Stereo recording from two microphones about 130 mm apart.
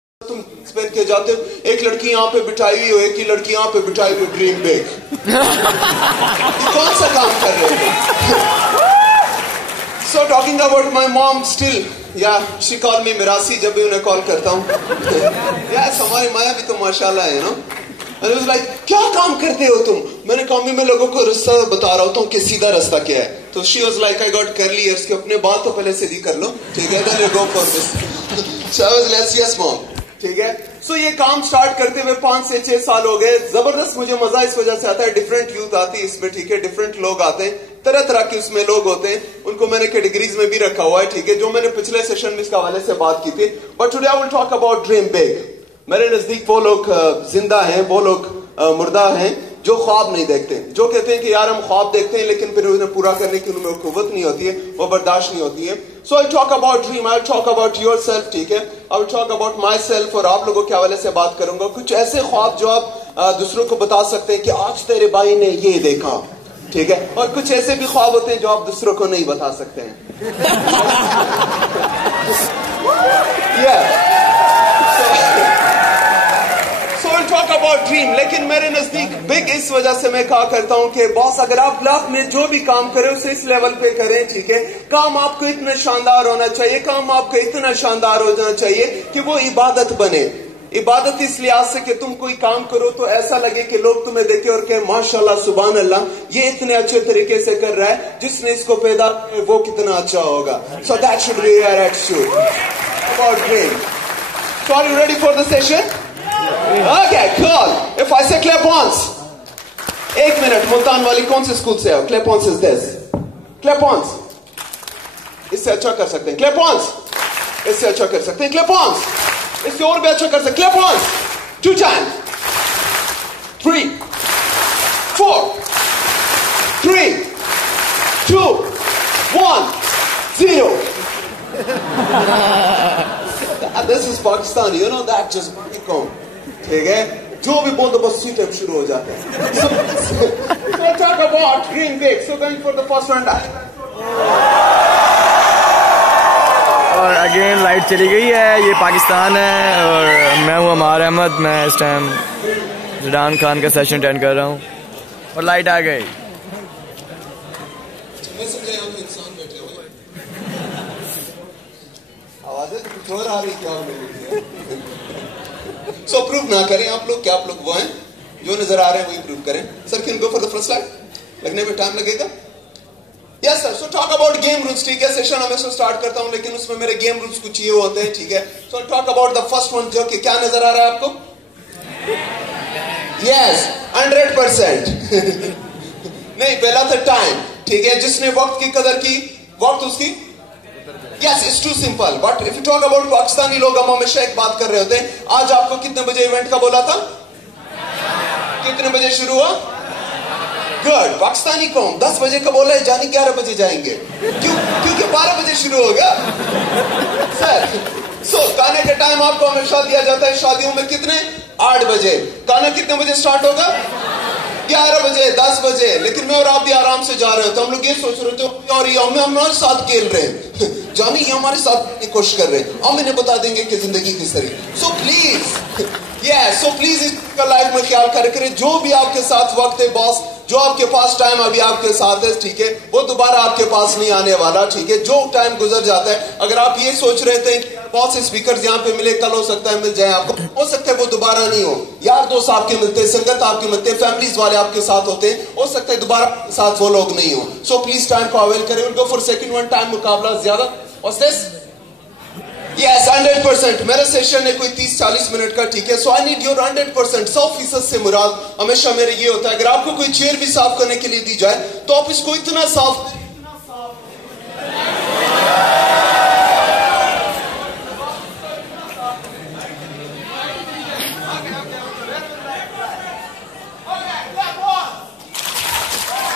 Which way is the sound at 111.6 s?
5° right (ahead or behind).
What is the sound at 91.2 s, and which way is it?
A man's voice, 5° right (ahead or behind).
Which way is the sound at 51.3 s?
20° right (ahead or behind).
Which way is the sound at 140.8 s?
30° right (ahead or behind).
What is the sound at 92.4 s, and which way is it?
A man's voice, 15° right (ahead or behind).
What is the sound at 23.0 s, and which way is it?
A man's voice, 65° right (ahead or behind).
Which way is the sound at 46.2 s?
10° right (ahead or behind).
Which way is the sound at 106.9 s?
5° right (ahead or behind).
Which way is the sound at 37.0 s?
Centre (ahead or behind).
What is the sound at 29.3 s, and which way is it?
A man's voice, 20° right (ahead or behind).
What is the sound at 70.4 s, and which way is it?
Speech, 45° right (ahead or behind).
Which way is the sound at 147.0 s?
Centre (ahead or behind).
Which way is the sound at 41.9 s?
5° right (ahead or behind).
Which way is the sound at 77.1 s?
5° right (ahead or behind).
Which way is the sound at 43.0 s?
25° right (ahead or behind).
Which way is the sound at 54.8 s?
15° right (ahead or behind).